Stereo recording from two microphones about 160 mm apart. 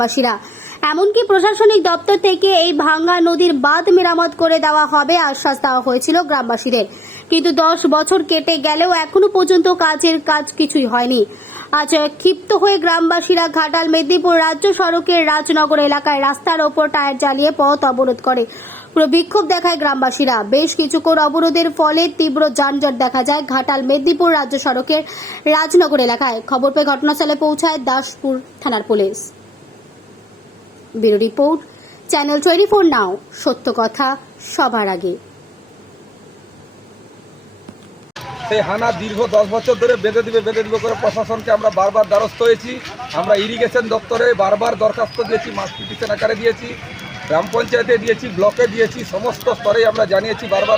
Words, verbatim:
বাসীরা। এমনকি প্রশাসনিক দপ্তর থেকে এই ভাঙ্গা নদীর বাঁধ মেরামত করে দেওয়া হবে আশ্বাস দেওয়া হয়েছিল গ্রামবাসীদের, কিন্তু দশ বছর কেটে গেলেও এখনো পর্যন্ত কাজের কাজ কিছুই হয়নি। আজ ক্ষিপ্ত হয়ে গ্রামবাসীরা ঘাটাল মেদিনীপুর রাজ্য সড়কের রাজনগর এলাকায় রাস্তার ওপর টায়ার জ্বালিয়ে পথ অবরোধ করে পুরো বিক্ষোভ দেখায় গ্রামবাসীরা। বেশ কিছুক্ষণ অবরোধের ফলে তীব্র যানজট দেখা যায় ঘাটাল মেদিনীপুর রাজ্য সড়কের রাজনগর এলাকায়। খবর পেয়ে ঘটনাস্থলে পৌঁছায় দাসপুর থানার police. Bureau report, channel twenty four now, সত্য কথা সবার আগে। এই হানা দীর্ঘ দশ বছর ধরে বেঁধে দিবে বেঁধে দিবে করে প্রশাসনকে আমরা বারবার দ্বারস্থ হয়েছি। আমরা ইরিগেশন দপ্তরে বারবার দরখাস্ত দিয়েছি, মাস পিটিশন আকারে দিয়েছি, গ্রাম পঞ্চায়েতে দিয়েছি, ব্লকে দিয়েছি, সমস্ত স্তরে আমরা জানিয়েছি বারবার।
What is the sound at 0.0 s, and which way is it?
A woman's voice, 20° left (ahead or behind).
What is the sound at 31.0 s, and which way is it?
A woman's voice, 20° left (ahead or behind).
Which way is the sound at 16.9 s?
15° left (ahead or behind).